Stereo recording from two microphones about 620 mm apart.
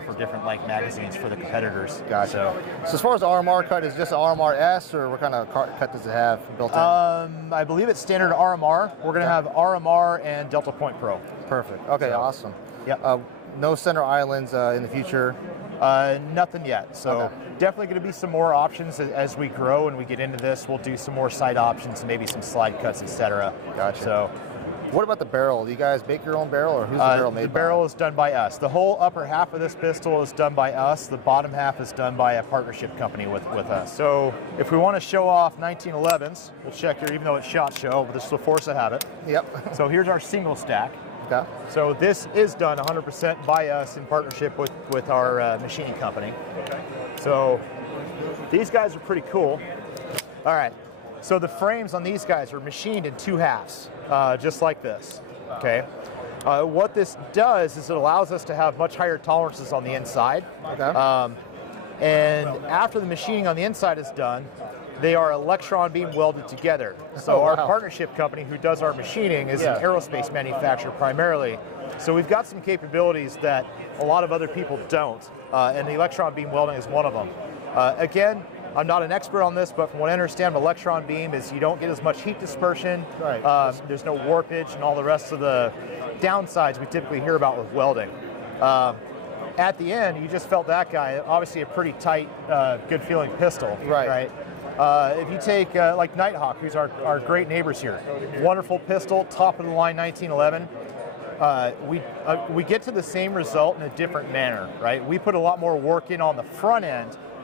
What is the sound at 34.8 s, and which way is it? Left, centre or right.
Speech, left.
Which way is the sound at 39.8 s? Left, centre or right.
Left.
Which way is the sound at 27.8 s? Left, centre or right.
Left.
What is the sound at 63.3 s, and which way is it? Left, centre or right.
Speech, left.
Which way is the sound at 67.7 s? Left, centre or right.
Left.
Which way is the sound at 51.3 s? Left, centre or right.
Left.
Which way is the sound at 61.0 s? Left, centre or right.
Left.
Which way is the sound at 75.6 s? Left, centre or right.
Left.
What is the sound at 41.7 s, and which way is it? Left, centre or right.
Speech, left.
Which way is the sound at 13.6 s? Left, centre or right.
Right.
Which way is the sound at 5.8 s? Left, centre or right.
Right.